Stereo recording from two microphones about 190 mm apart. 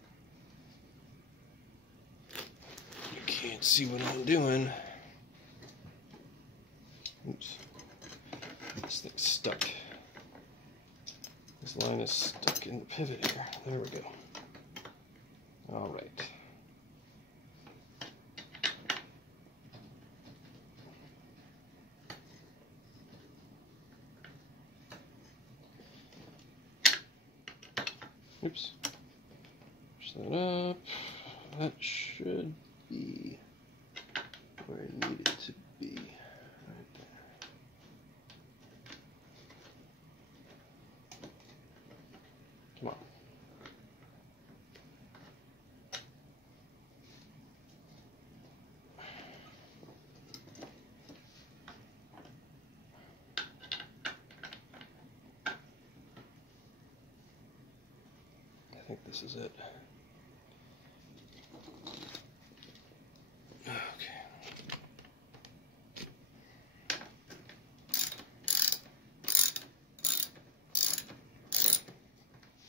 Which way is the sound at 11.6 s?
35° left (ahead or behind).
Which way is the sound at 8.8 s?
40° left (ahead or behind).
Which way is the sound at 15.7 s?
35° left (ahead or behind).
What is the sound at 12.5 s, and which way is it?
Speech, 35° left (ahead or behind).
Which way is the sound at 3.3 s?
45° left (ahead or behind).